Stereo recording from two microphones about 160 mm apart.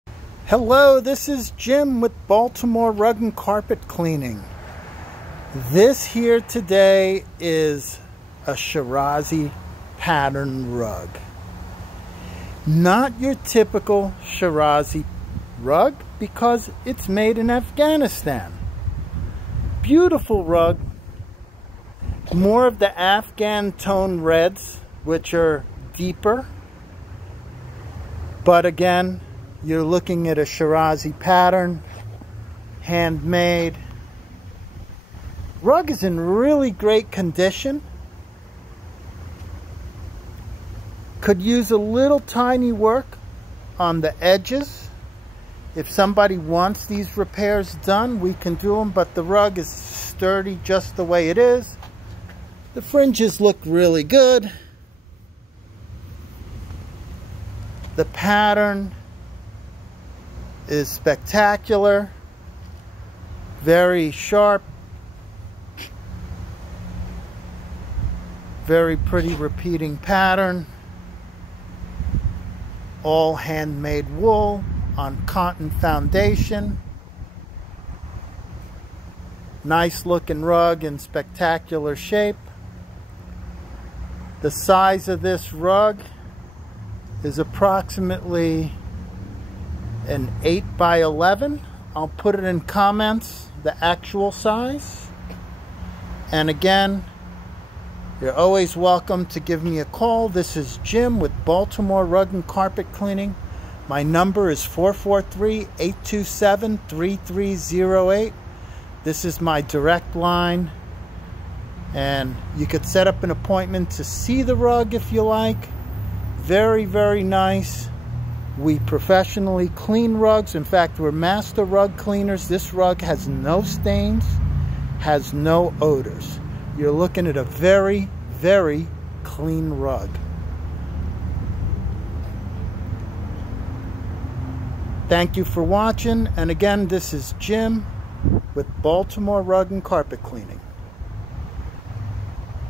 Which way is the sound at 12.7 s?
Centre (ahead or behind).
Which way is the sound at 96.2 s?
Centre (ahead or behind).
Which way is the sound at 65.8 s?
50° left (ahead or behind).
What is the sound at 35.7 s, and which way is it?
Speech, 10° right (ahead or behind).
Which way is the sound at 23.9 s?
5° left (ahead or behind).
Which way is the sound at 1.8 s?
Centre (ahead or behind).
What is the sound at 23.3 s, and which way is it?
Speech, 10° right (ahead or behind).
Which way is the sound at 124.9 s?
5° right (ahead or behind).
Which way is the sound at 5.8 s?
10° right (ahead or behind).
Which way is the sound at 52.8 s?
35° right (ahead or behind).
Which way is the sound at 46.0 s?
10° right (ahead or behind).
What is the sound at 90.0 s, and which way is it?
Speech, 5° left (ahead or behind).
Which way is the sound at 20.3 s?
5° left (ahead or behind).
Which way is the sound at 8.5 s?
10° left (ahead or behind).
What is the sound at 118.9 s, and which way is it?
Speech, 5° right (ahead or behind).